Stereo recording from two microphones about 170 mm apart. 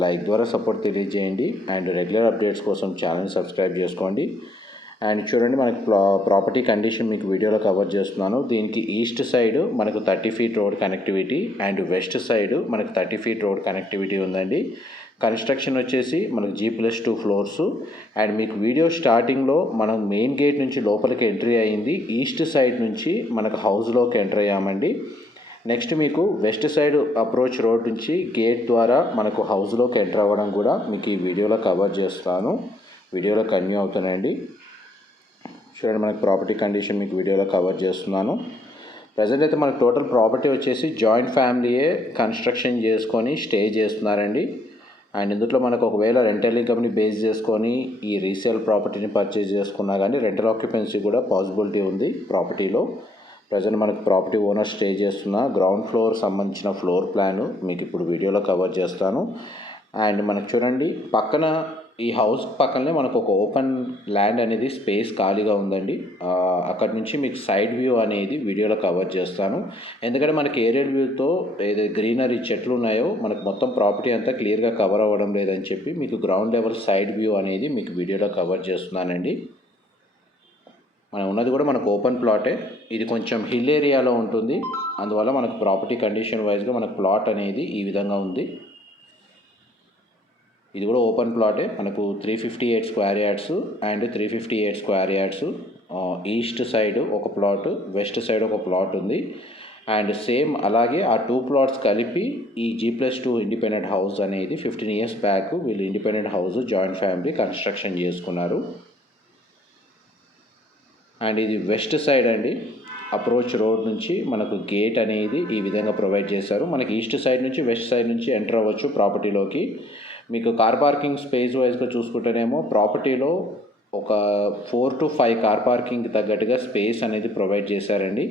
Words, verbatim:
Like ద్వారా support తెలియజేయండి and regular updates కోసం ఛానల్ సబ్స్క్రైబ్ చేసుకోండి. అండ్ చూడండి, మనకి ప్రాపర్టీ కండిషన్ మీకు వీడియోలో కవర్ చేస్తున్నాను. దీనికి ఈస్ట్ సైడ్ మనకు thirty feet road connectivity and west side మనకు థర్టీ ఫీట్ రోడ్ కనెక్టివిటీ ఉందండి. కన్స్ట్రక్షన్ వచ్చేసి మనకు G plus two floors. And మీకు వీడియో స్టార్టింగ్లో మనం మెయిన్ గేట్ నుంచి లోపలికి ఎంట్రీ అయ్యింది, ఈస్ట్ సైడ్ నుంచి మనకు హౌస్లోకి ఎంటర్ అయ్యామండి. నెక్స్ట్ మీకు వెస్ట్ సైడ్ అప్రోచ్ రోడ్ నుంచి గేట్ ద్వారా మనకు హౌస్లోకి ఎంటర్ అవ్వడం కూడా మీకు ఈ వీడియోలో కవర్ చేస్తాను. వీడియోలో కన్యూ అవుతానండి. చూడండి, మనకు ప్రాపర్టీ కండిషన్ మీకు వీడియోలో కవర్ చేస్తున్నాను. ప్రజెంట్ అయితే మనకు టోటల్ ప్రాపర్టీ వచ్చేసి జాయింట్ ఫ్యామిలీయే కన్స్ట్రక్షన్ చేసుకొని స్టే చేస్తున్నారండి. అండ్ ఇందులో మనకు ఒకవేళ రెంటల్ ఇన్కమ్ని బేస్ చేసుకొని ఈ రీసేల్ ప్రాపర్టీని పర్చేజ్ చేసుకున్నా కానీ రెంటల్ ఆక్యుపెన్సీ కూడా పాసిబిలిటీ ఉంది ప్రాపర్టీలో. ప్రజెంట్ మనకు ప్రాపర్టీ ఓనర్ స్టే చేస్తున్న గ్రౌండ్ ఫ్లోర్ సంబంధించిన ఫ్లోర్ ప్లాన్ మీకు ఇప్పుడు వీడియోలో కవర్ చేస్తాను. అండ్ మనకు చూడండి, పక్కన ఈ హౌస్ పక్కనే మనకు ఒక ఓపెన్ ల్యాండ్ అనేది స్పేస్ ఖాళీగా ఉందండి. అక్కడి నుంచి మీకు సైడ్ వ్యూ అనేది వీడియోలో కవర్ చేస్తాను. ఎందుకంటే మనకి ఏరియల్ వ్యూతో ఏదైతే గ్రీనరీ చెట్లు ఉన్నాయో మనకు మొత్తం ప్రాపర్టీ అంతా క్లియర్గా కవర్ అవ్వడం లేదని చెప్పి మీకు గ్రౌండ్ లెవెల్ సైడ్ వ్యూ అనేది మీకు వీడియోలో కవర్ చేస్తున్నానండి. మనం ఉన్నది కూడా మనకు ఓపెన్ ప్లాటే. ఇది కొంచెం హిల్ ఏరియాలో ఉంటుంది, అందువల్ల మనకు ప్రాపర్టీ కండిషన్ వైజ్గా మనకు ప్లాట్ అనేది ఈ విధంగా ఉంది. ఇది కూడా ఓపెన్ ప్లాటే. మనకు three fifty eight square yards and three fifty eight square yards east side ఒక ప్లాట్, వెస్ట్ సైడ్ ఒక ప్లాట్ ఉంది. అండ్ సేమ్ అలాగే ఆ టూ ప్లాట్స్ కలిపి ఈ G plus two independent house అనేది ఫిఫ్టీన్ ఇయర్స్ బ్యాక్ వీళ్ళు independent house joint family construction చేసుకున్నారు. అండ్ ఇది వెస్ట్ సైడ్ అండి. అప్రోచ్ రోడ్ నుంచి మనకు గేట్ అనేది ఈ విధంగా ప్రొవైడ్ చేశారు. మనకి ఈస్ట్ సైడ్ నుంచి వెస్ట్ సైడ్ నుంచి ఎంటర్ అవ్వచ్చు ప్రాపర్టీలోకి. మీకు కార్ పార్కింగ్ స్పేస్ వైజ్గా చూసుకుంటేనేమో ప్రాపర్టీలో ఒక four to five car parking తగ్గట్టుగా స్పేస్ అనేది ప్రొవైడ్ చేశారండి.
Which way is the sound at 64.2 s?
35° left (ahead or behind).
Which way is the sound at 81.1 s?
30° left (ahead or behind).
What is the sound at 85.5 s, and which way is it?
Speech, 35° left (ahead or behind).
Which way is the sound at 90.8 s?
30° left (ahead or behind).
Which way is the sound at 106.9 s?
35° left (ahead or behind).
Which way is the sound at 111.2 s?
35° left (ahead or behind).